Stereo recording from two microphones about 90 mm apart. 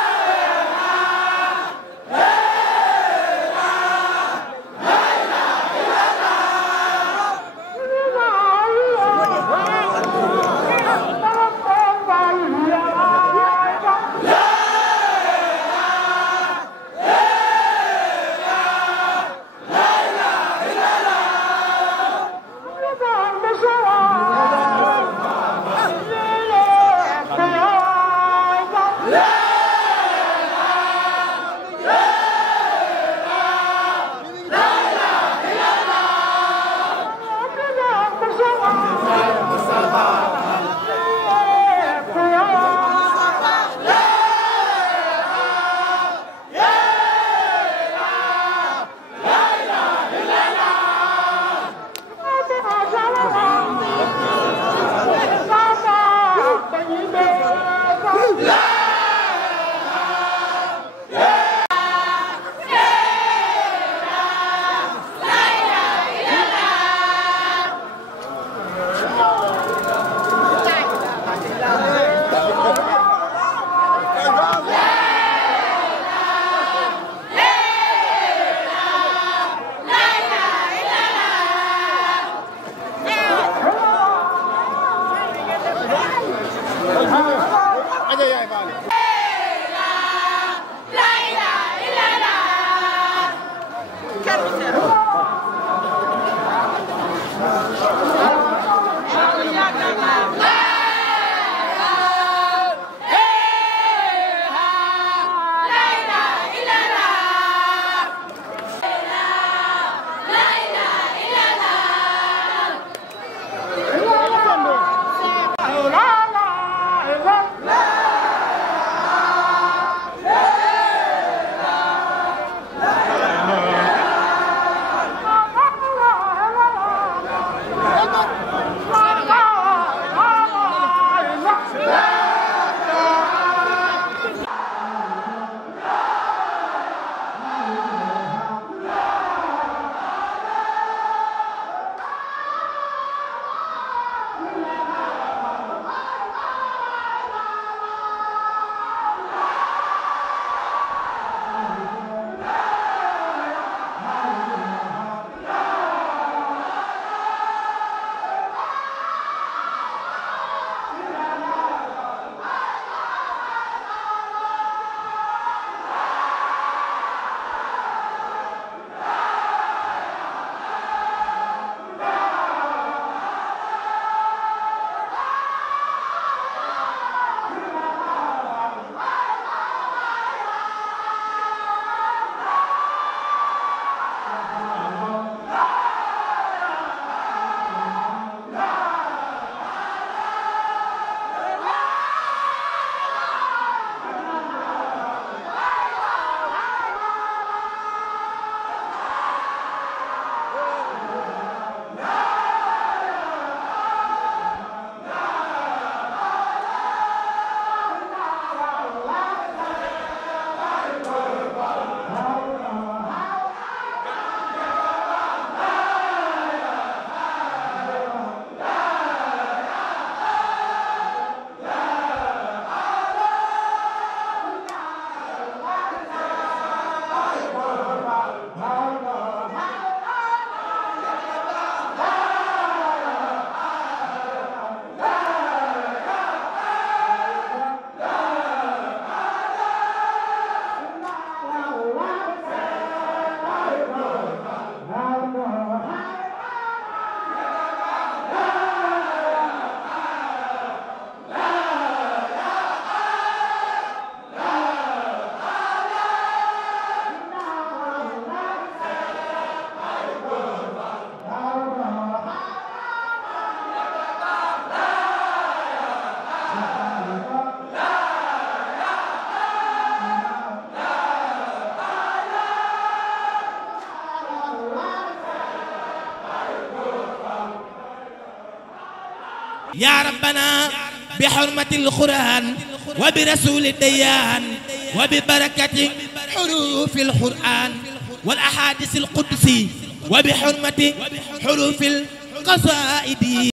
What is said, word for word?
يا ربنا بحرمة القرآن وبرسول الديان وببركة حروف القرآن والأحاديث القدسي وبحرمة حروف القصائد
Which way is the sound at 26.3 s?
Centre (ahead or behind).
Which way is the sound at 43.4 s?
35° left (ahead or behind).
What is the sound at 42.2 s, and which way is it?
Music, 10° left (ahead or behind).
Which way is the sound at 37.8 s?
10° left (ahead or behind).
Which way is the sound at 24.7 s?
55° right (ahead or behind).